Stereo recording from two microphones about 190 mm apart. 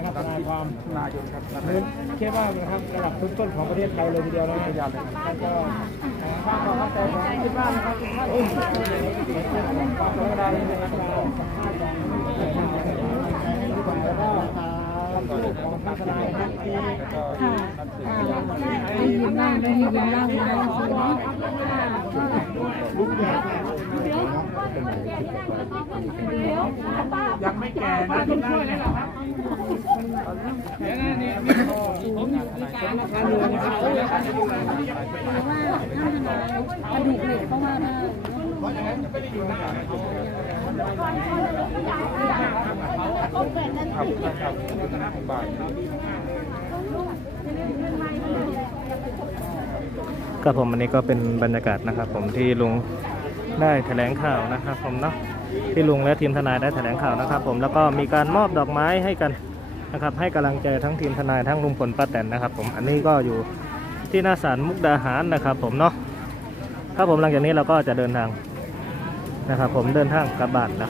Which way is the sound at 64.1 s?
5° right (ahead or behind).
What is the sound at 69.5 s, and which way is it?
A man's voice, 15° right (ahead or behind).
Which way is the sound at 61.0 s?
15° right (ahead or behind).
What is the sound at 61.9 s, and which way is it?
Speech, 5° right (ahead or behind).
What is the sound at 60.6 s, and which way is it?
Speech, 25° right (ahead or behind).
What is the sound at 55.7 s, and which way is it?
A man's voice, 15° right (ahead or behind).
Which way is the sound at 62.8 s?
15° right (ahead or behind).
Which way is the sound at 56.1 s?
Centre (ahead or behind).